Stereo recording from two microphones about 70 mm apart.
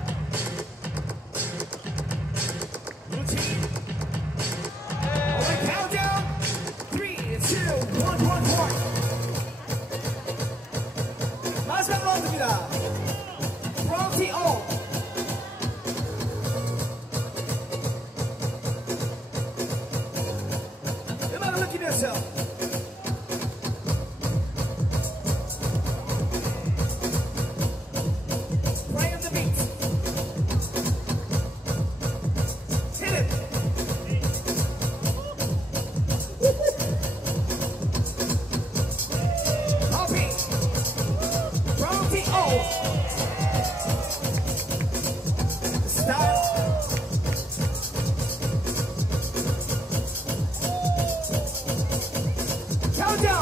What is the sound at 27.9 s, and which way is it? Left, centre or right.
Music, left.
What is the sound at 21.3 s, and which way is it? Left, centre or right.
Music, left.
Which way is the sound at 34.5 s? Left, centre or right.
Right.